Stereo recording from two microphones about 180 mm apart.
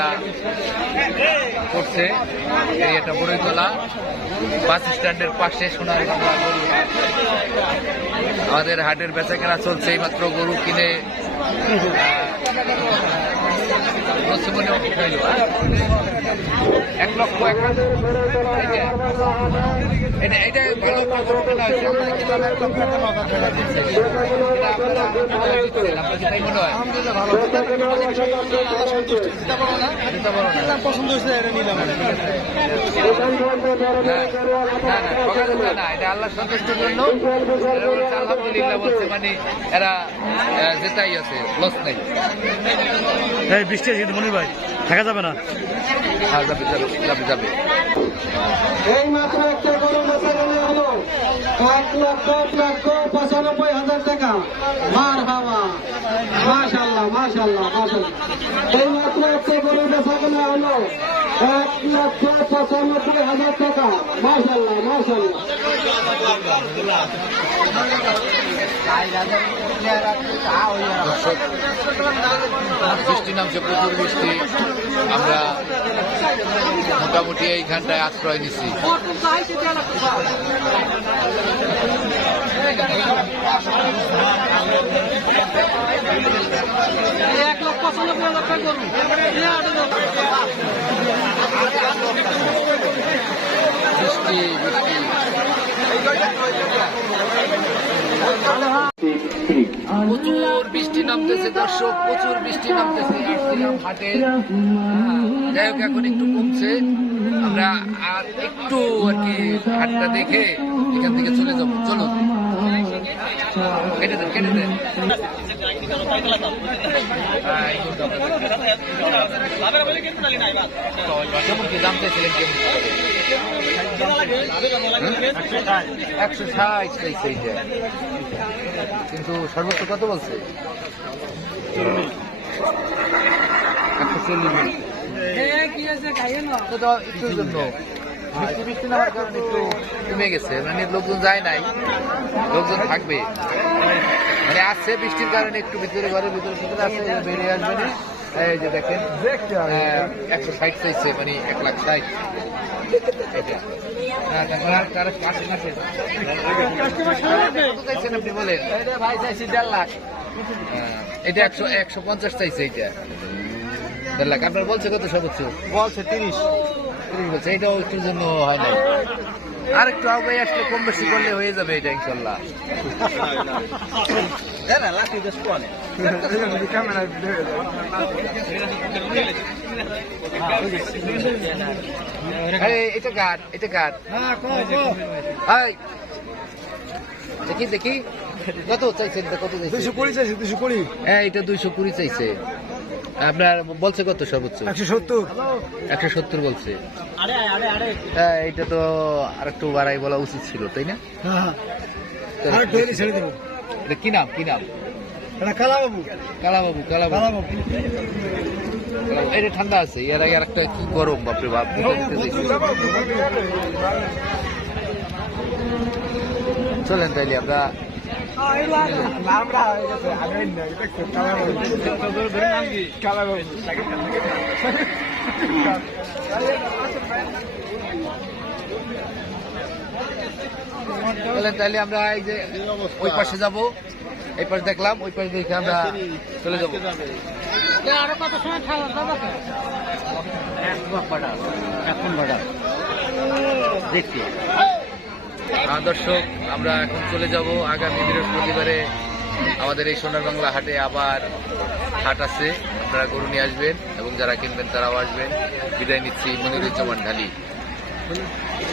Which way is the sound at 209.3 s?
50° left (ahead or behind).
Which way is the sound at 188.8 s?
30° left (ahead or behind).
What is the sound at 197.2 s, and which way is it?
Speech, 25° right (ahead or behind).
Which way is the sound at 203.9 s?
60° left (ahead or behind).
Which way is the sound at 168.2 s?
40° left (ahead or behind).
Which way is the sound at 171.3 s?
10° left (ahead or behind).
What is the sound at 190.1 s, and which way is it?
Speech, 30° right (ahead or behind).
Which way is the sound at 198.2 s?
10° left (ahead or behind).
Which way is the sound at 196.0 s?
60° left (ahead or behind).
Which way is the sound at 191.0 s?
65° left (ahead or behind).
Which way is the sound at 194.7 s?
10° right (ahead or behind).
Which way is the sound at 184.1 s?
65° right (ahead or behind).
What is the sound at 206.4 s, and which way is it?
A man's voice, 55° left (ahead or behind).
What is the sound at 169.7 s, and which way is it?
A man's voice, 10° left (ahead or behind).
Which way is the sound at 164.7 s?
55° left (ahead or behind).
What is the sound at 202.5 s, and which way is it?
A man's voice, 55° right (ahead or behind).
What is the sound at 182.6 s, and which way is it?
A man's voice, centre (ahead or behind).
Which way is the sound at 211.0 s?
5° left (ahead or behind).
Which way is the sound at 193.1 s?
60° left (ahead or behind).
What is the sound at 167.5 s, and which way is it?
Speech, 60° left (ahead or behind).